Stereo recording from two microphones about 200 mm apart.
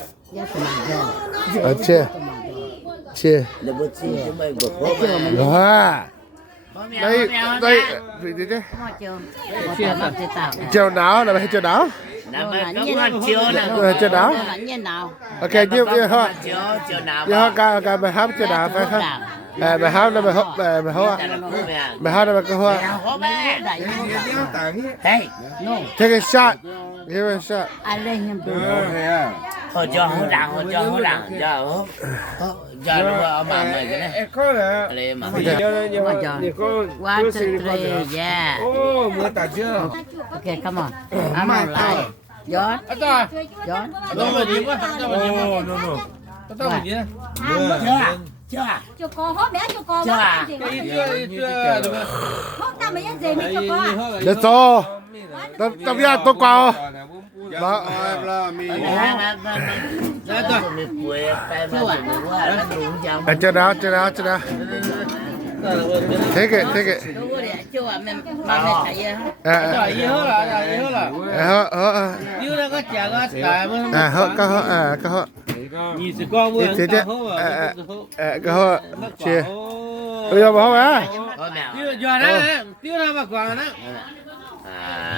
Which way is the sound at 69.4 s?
5° left (ahead or behind).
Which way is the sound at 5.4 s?
25° left (ahead or behind).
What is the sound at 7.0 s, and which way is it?
A man's voice, 5° left (ahead or behind).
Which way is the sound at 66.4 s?
5° left (ahead or behind).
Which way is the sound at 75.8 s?
40° left (ahead or behind).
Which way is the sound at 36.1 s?
Centre (ahead or behind).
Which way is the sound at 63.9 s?
Centre (ahead or behind).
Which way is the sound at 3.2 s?
20° left (ahead or behind).